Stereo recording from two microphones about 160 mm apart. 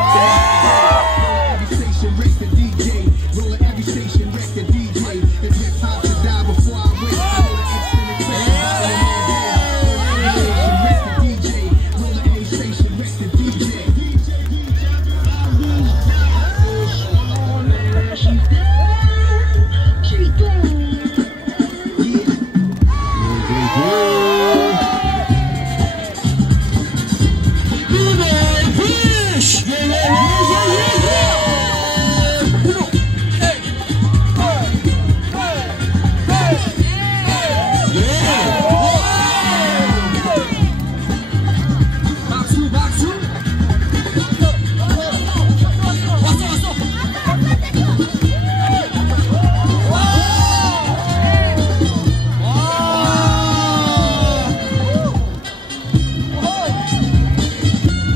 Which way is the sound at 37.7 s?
40° right (ahead or behind).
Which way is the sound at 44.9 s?
30° right (ahead or behind).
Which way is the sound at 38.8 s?
35° right (ahead or behind).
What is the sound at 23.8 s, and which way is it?
Music, 30° right (ahead or behind).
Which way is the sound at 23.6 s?
5° right (ahead or behind).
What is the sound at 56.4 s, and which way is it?
Music, 30° right (ahead or behind).